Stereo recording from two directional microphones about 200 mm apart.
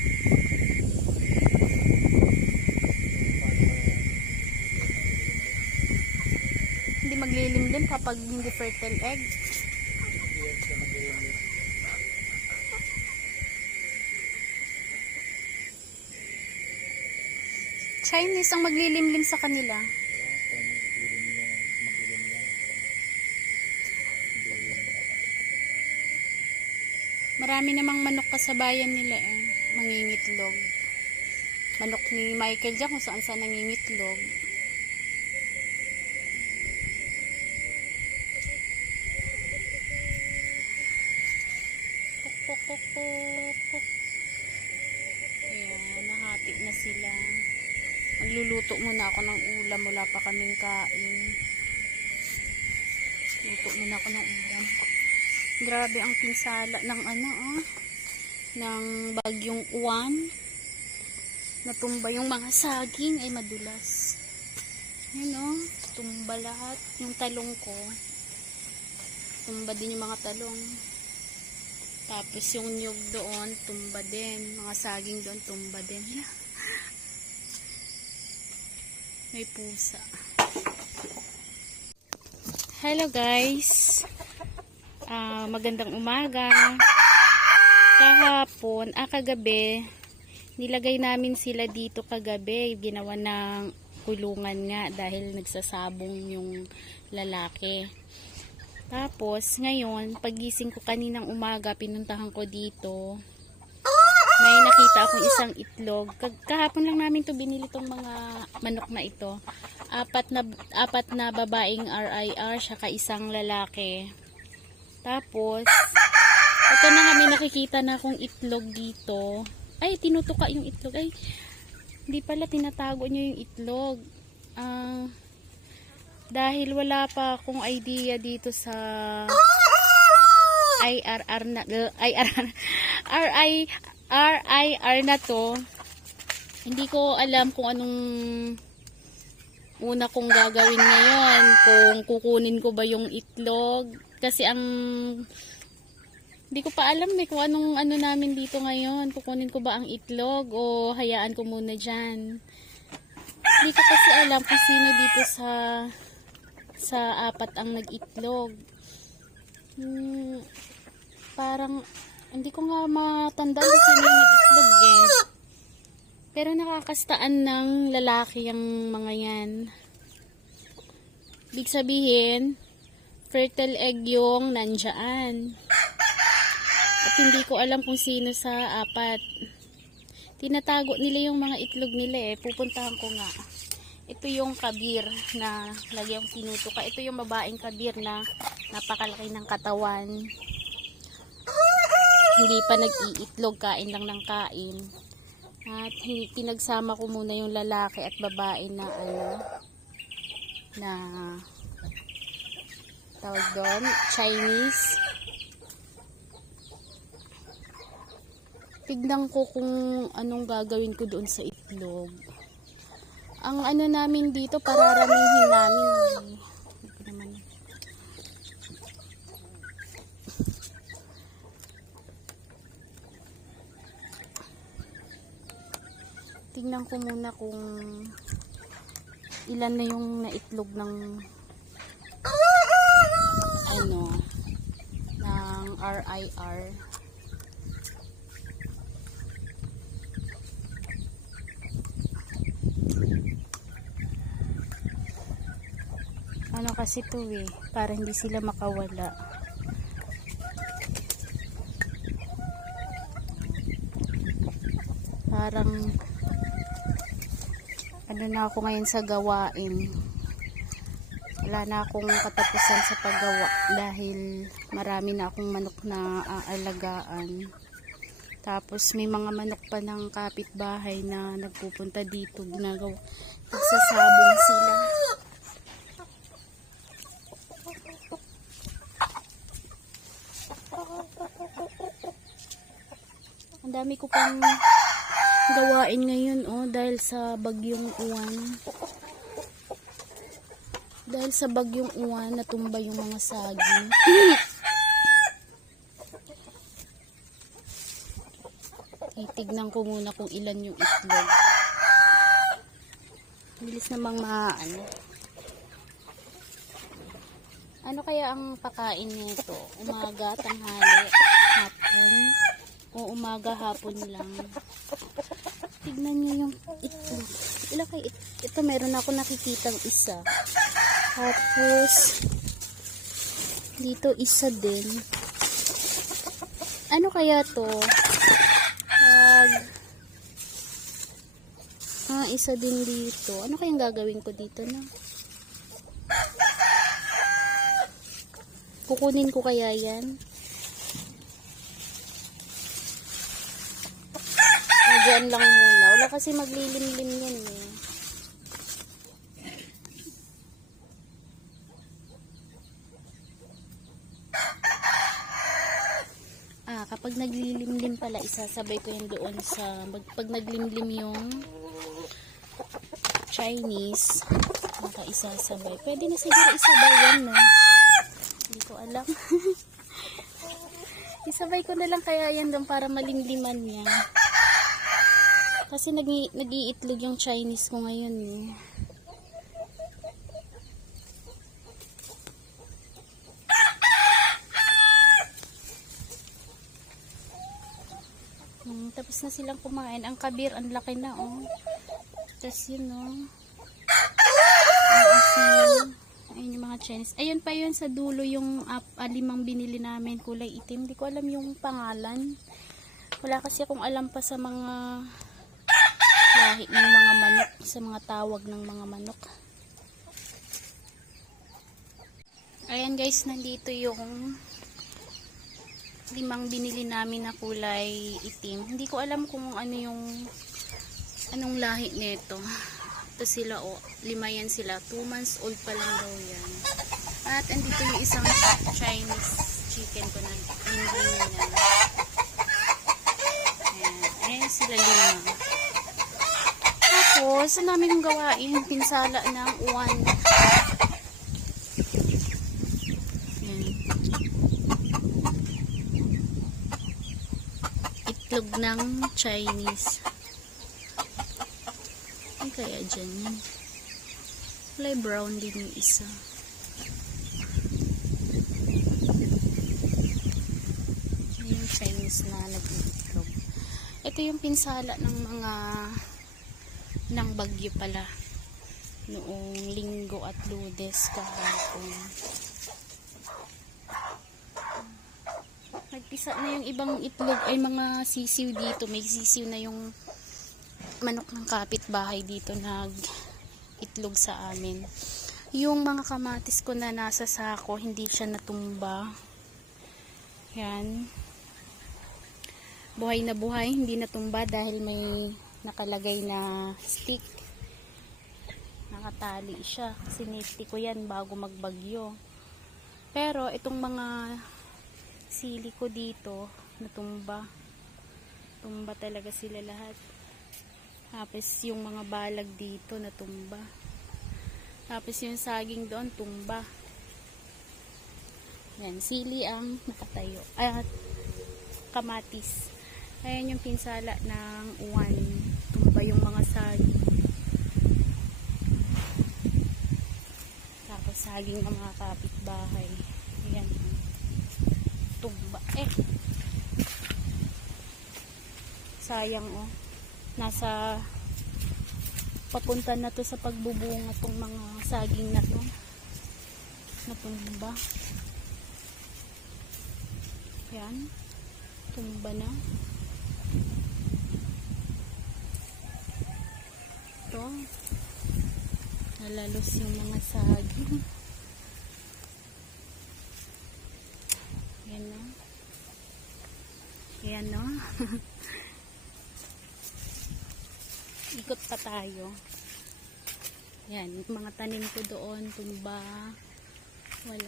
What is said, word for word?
Hindi maglilimlim kapag hindi fertile egg. Chinese ang maglilimlim sa kanila. Marami namang manok kasabayan nila eh, mangingitlog. Manok ni Michael dyan kung saan saan nangingitlog. Puk puk puk puk puk. Ayan, nahati na sila. Magluluto muna ako ng ulam, wala pa kaming kain. Luto muna ako ng ulam. Grabe ang pinsala ng ano oh, ng bagyong uwan. Natumba yung mga saging ay madulas. Ayun oh, tumba lahat yung talong ko. Tumba din yung mga talong. Tapos yung nyug doon, tumba din. Mga saging doon, tumba din. May pusa. Hello guys. Uh, magandang umaga. Kahapon, ah kagabi, nilagay namin sila dito kagabi. Ginawa ng kulungan nga dahil nagsasabong yung lalaki. Tapos, ngayon, pagising ko kaninang umaga, pinuntahan ko dito. May nakita akong isang itlog. Kahapon lang namin to binili tong mga manok na ito. Apat na, apat na babaeng R I R, saka isang lalaki. Tapos, ito na nga, may nakikita na akong itlog dito. Ay, tinutuka yung itlog. Ay, hindi pala, tinatago nyo yung itlog. Uh, dahil wala pa akong idea dito sa I R R na, I R R, R I R I R na to. Hindi ko alam kung anong una kong gagawin ngayon. Kung kukunin ko ba yung itlog. Kasi ang hindi ko pa alam eh kung anong ano namin dito ngayon. Kukunin ko ba ang itlog o hayaan ko muna dyan. Hindi ko kasi alam kung sino dito sa sa apat ang nag-itlog. Hmm, parang hindi ko nga matandaan kung sino yung nag-itlog eh. Pero nakakastaan ng lalaki yung mga yan. Ibig sabihin, fertile egg yung nandyan. At hindi ko alam kung sino sa apat. Tinatago nila yung mga itlog nila eh. Pupuntahan ko nga. Ito yung kabir na lagi yung tinutuka. Ito yung babaeng kabir na napakalaki ng katawan. Hindi pa nag-iitlog, kain lang ng kain. At pinagsama ko muna yung lalaki at babae na ano, na tawag doon, Chinese. Tignan ko kung anong gagawin ko doon sa itlog. Ang ano namin dito, pararamihin namin. Tingnan ko muna kung ilan na yung naitlog ng ano ng R I R. Ano kasi to eh, para hindi sila makawala. Parang ano na ako ngayon sa gawain. Wala na akong katapusan sa paggawa dahil marami na akong manok na aalagaan. Tapos may mga manok pa ng kapitbahay na nagpupunta dito, ginagawa, nagsasabong sila. Ang dami ko pang gawain ngayon oh, dahil sa bagyong uwan. Dahil sa bagyong uwan, natumba yung mga saging. Itignan ko muna kung ilan yung itlog. Bilis namang maano. Ano kaya ang pakain nito? Umaga, tanghali, hapon, o umaga, hapon lang. Tignan nyo yung itlog. Ila kay it ito, meron ako nakikitang isa. Tapos, dito isa din. Ano kaya to? Pag, ah, isa din dito. Ano kayang gagawin ko dito na? Kukunin ko kaya yan? Diyan lang muna. Wala kasi maglilimlim yan eh. Ah, kapag naglilimlim pala, isasabay ko yan doon sa, pag naglimlim yung Chinese, maka isasabay. Pwede na siguro isabay yan, no? Hindi ko alam. Isabay ko na lang kaya yan doon para malimliman niya. Kasi nag-iitlog yung Chinese ko ngayon eh. Hmm, tapos na silang kumain. Ang kabir, ang laki na oh. Tapos yun oh. Ang asin. Ayun yung mga Chinese. Ayun pa yun sa dulo yung uh, limang binili namin. Kulay itim. Hindi ko alam yung pangalan. Wala kasi akong alam pa sa mga lahi ng mga manok, sa mga tawag ng mga manok. Ayan guys, nandito yung limang binili namin na kulay itim. Hindi ko alam kung ano yung anong lahi nito. Ito sila o, oh, lima yan sila. two months old pa lang daw yan. At andito yung isang Chinese chicken ko na binili na. Ayan, ayan sila lima. Tapos, ang namin yung gawain, pinsala ng uwan. Ayan. Itlog ng Chinese. Ay, kaya dyan yun. Kulay brown din yung isa. Ayan yung Chinese na nag-itlog. Ito yung pinsala ng mga ng bagyo pala noong linggo at lunes kahapon. Nagpisa na yung ibang itlog ay mga sisiw dito. May sisiw na yung manok ng kapitbahay dito nag itlog sa amin. Yung mga kamatis ko na nasa sako, hindi siya natumba. Yan. Buhay na buhay, hindi natumba dahil may nakalagay na stick. Nakatali siya. Sinifty ko yan bago magbagyo. Pero itong mga sili ko dito, natumba. Tumba talaga sila lahat. Tapos yung mga balag dito, natumba. Tapos yung saging doon, tumba. Yan, sili ang nakatayo. At kamatis. Ayan yung pinsala ng uwan. Tumba yung mga saging. Tapos saging ng mga kapitbahay. Ayan. Tumba. Eh. Sayang oh. Nasa papunta na to sa pagbubunga tong mga saging na to. Natumba. Ayan. Tumba na. Ito, nalalos yung mga saging. Yan o. Yan o. Ikot pa tayo. Yan, yung mga tanim ko doon, tumba. Wala.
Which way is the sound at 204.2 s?
20° right (ahead or behind).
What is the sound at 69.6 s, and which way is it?
Speech, 15° left (ahead or behind).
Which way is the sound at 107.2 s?
25° left (ahead or behind).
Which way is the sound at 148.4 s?
20° left (ahead or behind).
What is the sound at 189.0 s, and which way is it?
Speech, 10° right (ahead or behind).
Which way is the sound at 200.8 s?
15° right (ahead or behind).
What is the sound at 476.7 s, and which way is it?
A woman's voice, 30° left (ahead or behind).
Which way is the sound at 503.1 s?
5° left (ahead or behind).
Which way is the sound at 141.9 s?
30° left (ahead or behind).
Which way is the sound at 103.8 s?
Centre (ahead or behind).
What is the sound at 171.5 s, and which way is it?
A woman's voice, 25° left (ahead or behind).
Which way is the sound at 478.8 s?
35° left (ahead or behind).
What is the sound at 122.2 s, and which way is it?
Speech, 10° left (ahead or behind).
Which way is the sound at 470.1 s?
25° left (ahead or behind).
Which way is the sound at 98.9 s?
10° left (ahead or behind).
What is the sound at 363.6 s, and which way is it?
Speech, 20° right (ahead or behind).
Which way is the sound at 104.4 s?
15° left (ahead or behind).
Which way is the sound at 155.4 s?
20° left (ahead or behind).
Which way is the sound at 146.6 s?
20° left (ahead or behind).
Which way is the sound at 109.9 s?
25° left (ahead or behind).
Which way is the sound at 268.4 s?
10° right (ahead or behind).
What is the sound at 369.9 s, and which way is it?
Music, centre (ahead or behind).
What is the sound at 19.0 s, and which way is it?
Speech, 10° right (ahead or behind).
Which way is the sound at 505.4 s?
10° left (ahead or behind).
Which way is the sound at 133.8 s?
10° left (ahead or behind).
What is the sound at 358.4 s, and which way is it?
Speech, 15° left (ahead or behind).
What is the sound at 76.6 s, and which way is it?
Hiss, 10° left (ahead or behind).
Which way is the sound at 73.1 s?
10° left (ahead or behind).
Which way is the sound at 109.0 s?
15° left (ahead or behind).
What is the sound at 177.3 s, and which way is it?
A woman's voice, 25° left (ahead or behind).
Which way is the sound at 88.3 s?
10° left (ahead or behind).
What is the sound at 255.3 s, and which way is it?
Speech, 20° right (ahead or behind).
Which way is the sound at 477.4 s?
50° left (ahead or behind).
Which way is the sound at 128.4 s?
10° left (ahead or behind).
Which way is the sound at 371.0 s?
10° right (ahead or behind).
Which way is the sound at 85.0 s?
10° left (ahead or behind).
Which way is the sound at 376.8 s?
25° right (ahead or behind).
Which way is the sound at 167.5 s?
30° left (ahead or behind).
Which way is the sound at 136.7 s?
25° left (ahead or behind).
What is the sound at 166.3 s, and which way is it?
A woman's voice, 10° left (ahead or behind).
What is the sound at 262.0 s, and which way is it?
Chicken, 45° right (ahead or behind).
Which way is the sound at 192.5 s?
25° right (ahead or behind).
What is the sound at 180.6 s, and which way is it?
A woman's voice, 25° left (ahead or behind).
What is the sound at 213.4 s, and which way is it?
Speech, 20° right (ahead or behind).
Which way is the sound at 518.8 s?
20° left (ahead or behind).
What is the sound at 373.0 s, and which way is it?
Speech, 30° right (ahead or behind).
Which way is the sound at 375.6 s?
20° right (ahead or behind).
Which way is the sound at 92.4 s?
10° left (ahead or behind).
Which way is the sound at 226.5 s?
15° right (ahead or behind).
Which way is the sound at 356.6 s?
Centre (ahead or behind).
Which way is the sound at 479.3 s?
20° left (ahead or behind).